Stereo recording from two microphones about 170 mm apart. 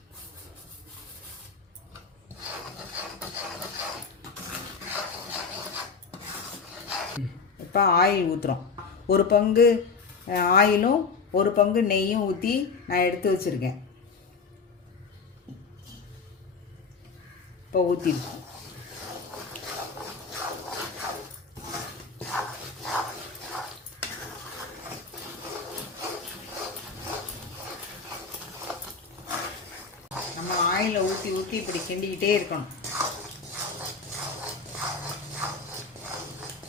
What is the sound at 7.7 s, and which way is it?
Speech, 65° left (ahead or behind).